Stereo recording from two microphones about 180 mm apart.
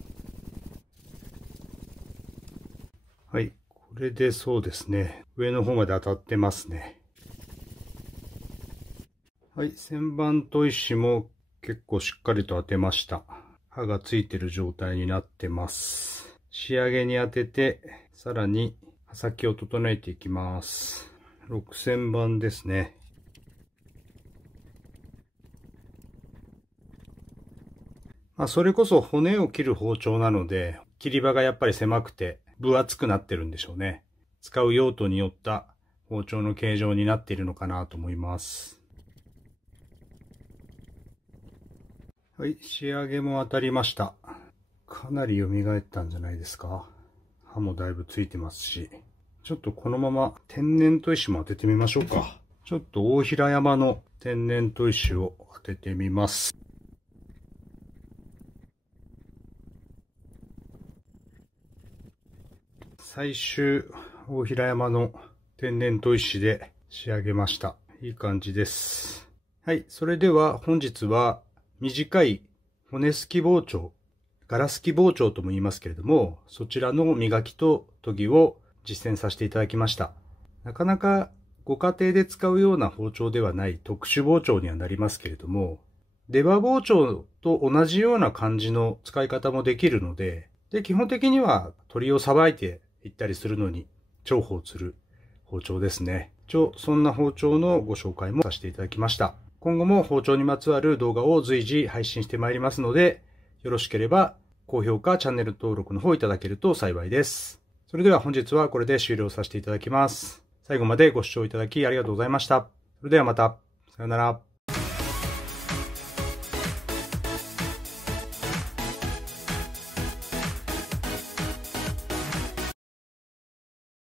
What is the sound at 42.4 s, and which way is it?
Speech, 10° left (ahead or behind).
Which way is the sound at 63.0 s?
10° left (ahead or behind).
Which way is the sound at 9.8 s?
5° left (ahead or behind).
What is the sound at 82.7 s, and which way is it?
Speech, 5° left (ahead or behind).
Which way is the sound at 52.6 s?
Centre (ahead or behind).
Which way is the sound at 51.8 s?
50° left (ahead or behind).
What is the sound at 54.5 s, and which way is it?
Speech, 10° left (ahead or behind).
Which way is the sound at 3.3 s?
10° left (ahead or behind).